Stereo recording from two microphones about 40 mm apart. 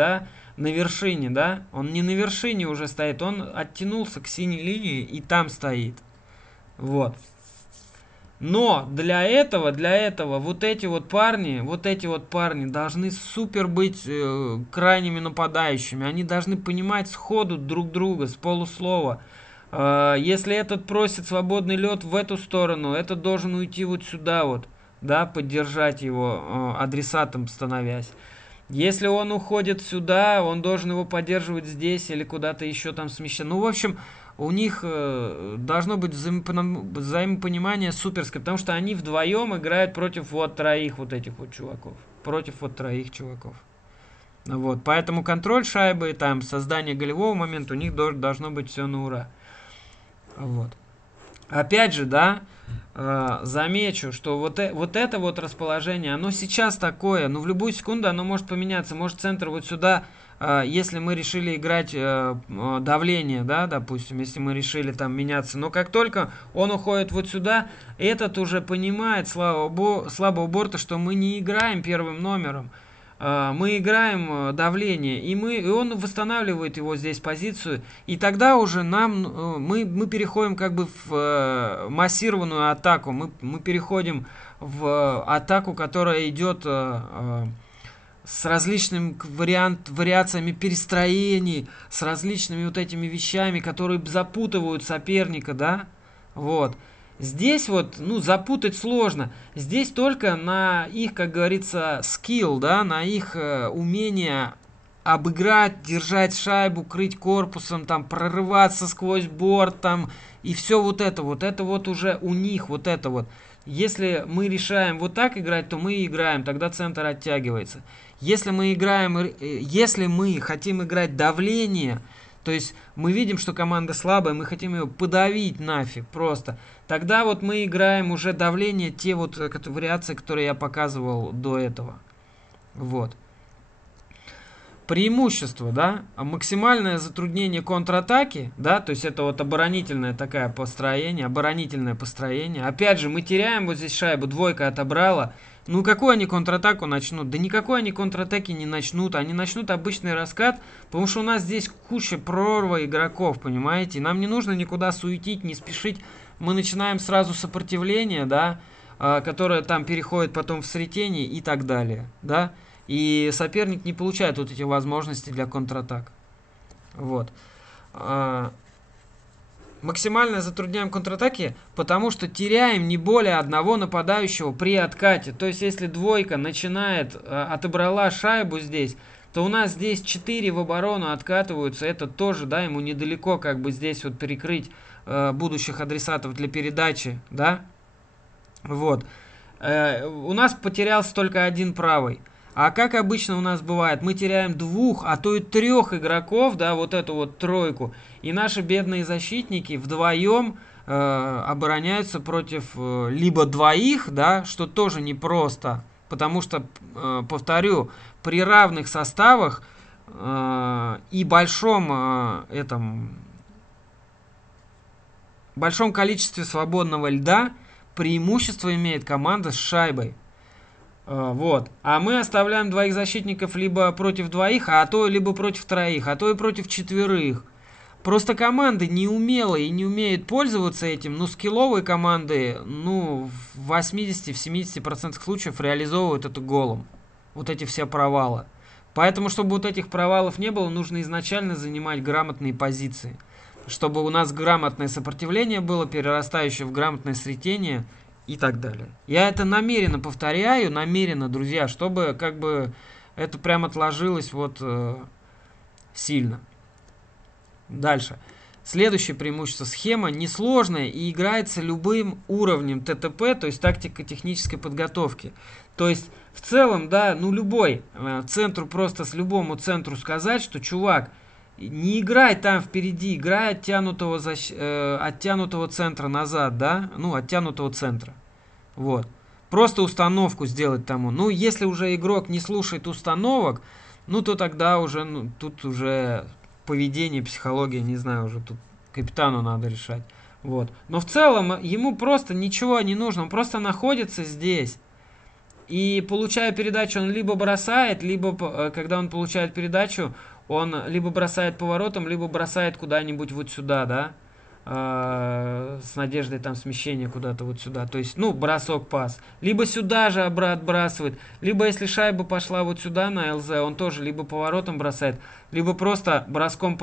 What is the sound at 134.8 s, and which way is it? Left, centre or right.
Speech, left.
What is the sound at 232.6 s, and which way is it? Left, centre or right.
Speech, left.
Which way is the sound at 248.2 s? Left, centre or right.
Centre.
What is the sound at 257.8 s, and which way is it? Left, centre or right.
A man's voice, centre.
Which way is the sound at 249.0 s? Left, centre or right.
Centre.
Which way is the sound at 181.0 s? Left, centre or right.
Left.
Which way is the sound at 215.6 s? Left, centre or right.
Left.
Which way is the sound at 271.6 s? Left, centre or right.
Left.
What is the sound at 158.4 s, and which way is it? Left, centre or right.
Speech, left.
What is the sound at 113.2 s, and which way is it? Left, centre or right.
Speech, left.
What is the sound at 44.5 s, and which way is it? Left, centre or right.
Speech, centre.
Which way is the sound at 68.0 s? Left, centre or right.
Left.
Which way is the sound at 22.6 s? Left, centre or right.
Left.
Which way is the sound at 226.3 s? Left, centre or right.
Left.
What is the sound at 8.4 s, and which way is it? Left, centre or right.
Speech, left.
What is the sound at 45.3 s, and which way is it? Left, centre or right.
Speech, centre.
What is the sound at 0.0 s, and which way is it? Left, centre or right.
Speech, left.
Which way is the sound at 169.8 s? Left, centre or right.
Centre.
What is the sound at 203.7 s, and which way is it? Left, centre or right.
Speech, centre.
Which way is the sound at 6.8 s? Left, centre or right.
Left.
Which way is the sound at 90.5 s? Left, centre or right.
Left.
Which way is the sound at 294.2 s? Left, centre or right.
Left.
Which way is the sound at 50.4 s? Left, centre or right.
Left.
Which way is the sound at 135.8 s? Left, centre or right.
Left.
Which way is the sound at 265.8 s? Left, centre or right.
Left.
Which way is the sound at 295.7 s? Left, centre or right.
Left.